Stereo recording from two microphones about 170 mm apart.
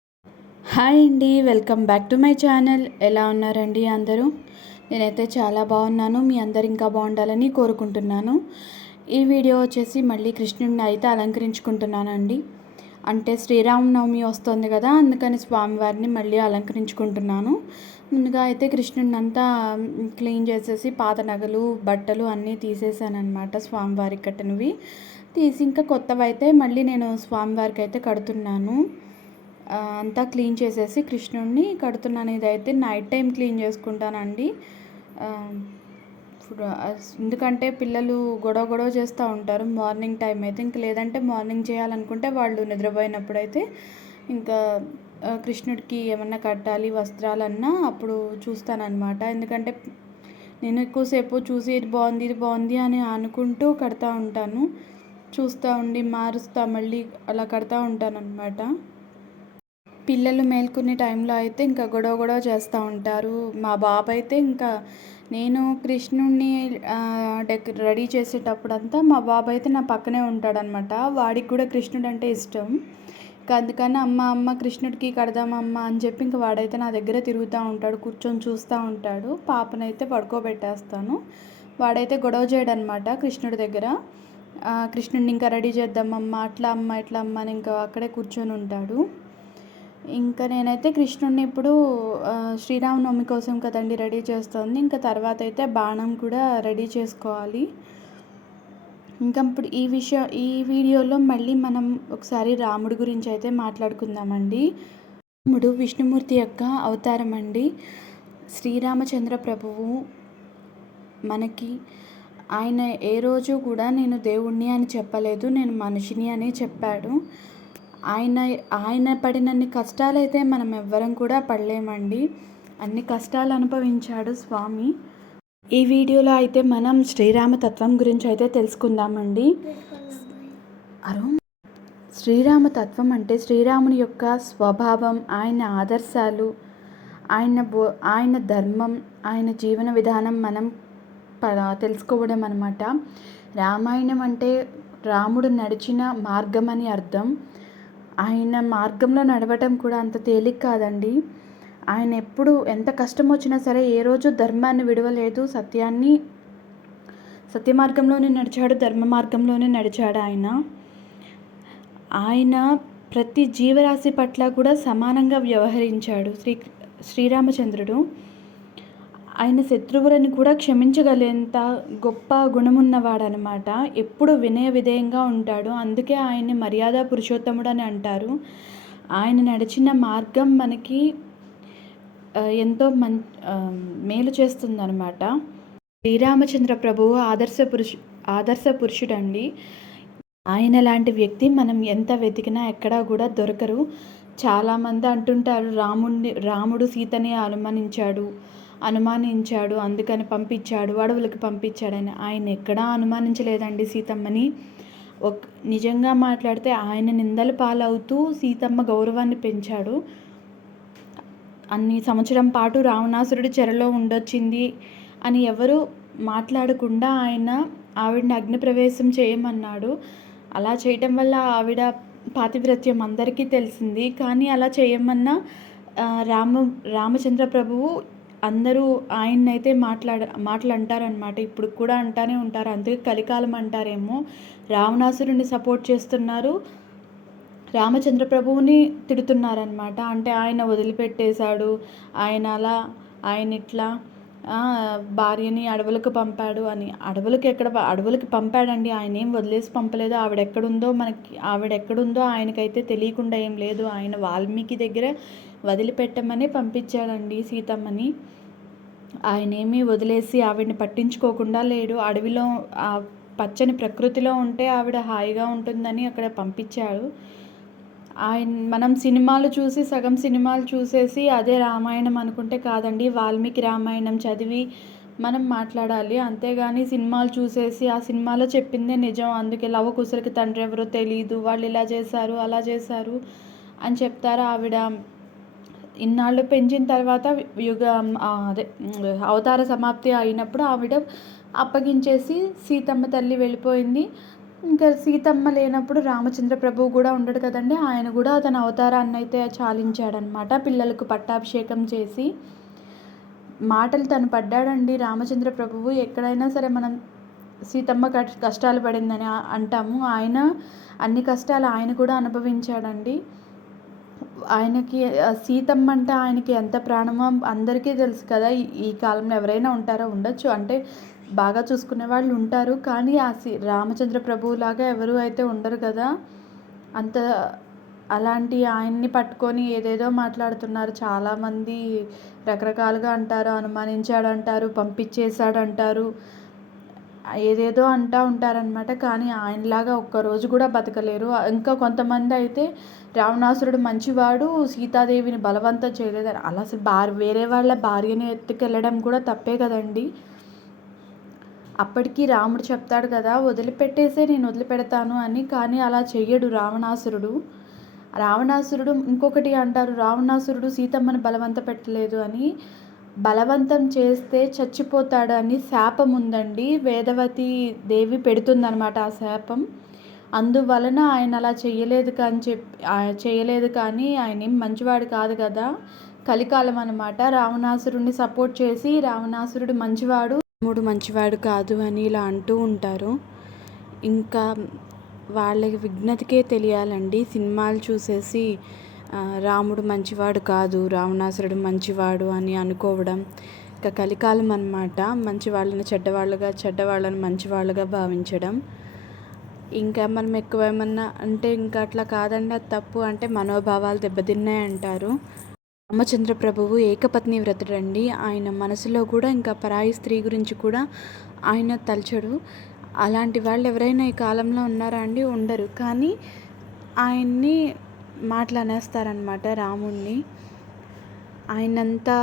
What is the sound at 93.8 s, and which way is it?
A woman's voice, 20° left (ahead or behind).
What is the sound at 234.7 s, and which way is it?
A woman's voice, 25° left (ahead or behind).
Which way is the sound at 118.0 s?
20° left (ahead or behind).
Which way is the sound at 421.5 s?
20° left (ahead or behind).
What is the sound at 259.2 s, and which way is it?
A woman's voice, 30° left (ahead or behind).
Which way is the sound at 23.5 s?
25° left (ahead or behind).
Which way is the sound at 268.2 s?
30° left (ahead or behind).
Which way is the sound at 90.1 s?
20° left (ahead or behind).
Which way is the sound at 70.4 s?
20° left (ahead or behind).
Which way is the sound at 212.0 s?
25° left (ahead or behind).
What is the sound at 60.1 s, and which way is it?
Speech, 35° left (ahead or behind).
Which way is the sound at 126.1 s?
25° left (ahead or behind).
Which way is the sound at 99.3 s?
20° left (ahead or behind).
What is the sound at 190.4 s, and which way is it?
A woman's voice, 35° left (ahead or behind).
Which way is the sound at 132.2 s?
20° left (ahead or behind).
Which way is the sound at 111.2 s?
15° left (ahead or behind).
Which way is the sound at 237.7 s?
20° left (ahead or behind).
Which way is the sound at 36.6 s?
25° left (ahead or behind).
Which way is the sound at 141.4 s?
15° left (ahead or behind).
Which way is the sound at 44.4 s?
25° left (ahead or behind).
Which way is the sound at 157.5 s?
40° left (ahead or behind).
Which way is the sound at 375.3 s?
20° left (ahead or behind).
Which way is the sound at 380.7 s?
30° left (ahead or behind).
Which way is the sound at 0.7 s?
45° left (ahead or behind).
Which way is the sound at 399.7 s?
25° left (ahead or behind).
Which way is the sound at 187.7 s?
35° left (ahead or behind).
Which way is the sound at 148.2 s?
25° left (ahead or behind).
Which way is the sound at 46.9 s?
25° left (ahead or behind).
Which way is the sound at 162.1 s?
50° left (ahead or behind).